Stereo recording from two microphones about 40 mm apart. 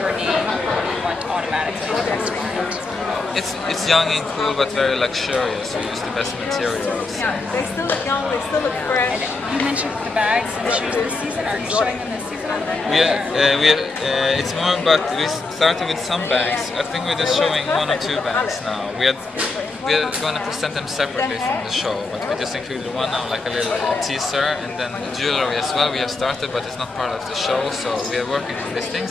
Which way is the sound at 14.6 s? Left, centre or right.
Centre.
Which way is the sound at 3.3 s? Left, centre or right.
Centre.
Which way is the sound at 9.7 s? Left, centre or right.
Right.